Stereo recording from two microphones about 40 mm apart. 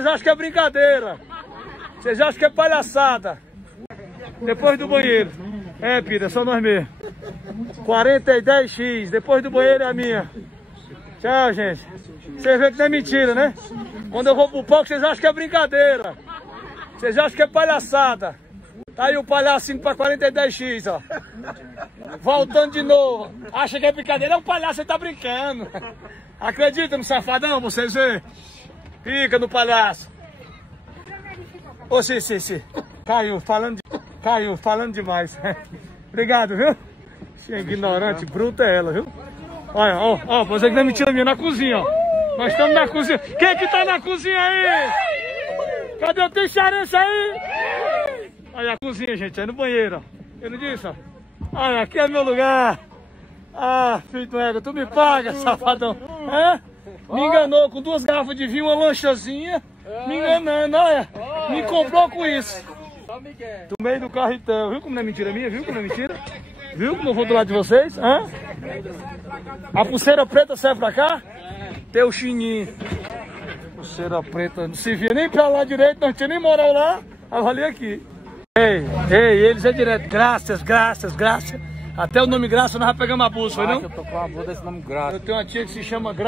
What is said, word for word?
Vocês acham que é brincadeira? Vocês acham que é palhaçada? Depois do banheiro. É, Pira, só nós mesmo. quarenta e dez X. Depois do banheiro é a minha. Tchau, gente. Vocês veem que não é mentira, né? Quando eu vou pro palco, vocês acham que é brincadeira. Vocês acham que é palhaçada. Tá aí o palhaço indo pra quarenta e dez X, ó. Voltando de novo. Acha que é brincadeira? É um palhaço, você tá brincando. Acredita no safadão, vocês veem? Fica no palhaço. Ô, sim, sim, sim. Caiu, falando de... Caiu, falando demais. Obrigado, viu? Ignorante, bruta é ela, viu? Olha, ó, ó, você que não é mentira minha, na cozinha, ó. Nós estamos na cozinha. Quem é que tá na cozinha aí? Cadê o Teixeirense aí? Olha a cozinha, gente, aí no banheiro, ó. Eu não disse, ó. Olha, aqui é meu lugar. Ah, filho do ego, tu me paga, safadão. É? Me enganou com duas garrafas de vinho, uma lanchazinha. Me enganando, olha. Me comprou com isso. Do meio do carretel. Viu como não é mentira minha? Viu como não é mentira? Viu como eu vou do lado de vocês? Hã? A pulseira preta serve pra cá? Teu chininho. Pulseira preta não se via nem pra lá direito, não tinha nem moral lá. Eu ali aqui. Ei, ei, eles é direto. Graças, graças, graças. Até o nome Graça nós já pegamos a bolsa, foi não? Eu tô com a bolsa desse nome Graça. Eu tenho uma tia que se chama Graça.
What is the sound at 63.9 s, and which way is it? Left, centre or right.
Speech, right.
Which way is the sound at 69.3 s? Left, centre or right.
Right.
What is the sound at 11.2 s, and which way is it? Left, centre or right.
A man's voice, right.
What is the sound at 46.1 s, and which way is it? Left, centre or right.
Speech, left.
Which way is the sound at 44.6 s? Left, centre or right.
Right.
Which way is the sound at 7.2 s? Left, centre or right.
Right.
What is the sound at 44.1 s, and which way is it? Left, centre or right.
Speech, right.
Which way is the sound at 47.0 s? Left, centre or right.
Left.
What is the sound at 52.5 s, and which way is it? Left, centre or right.
Speech, left.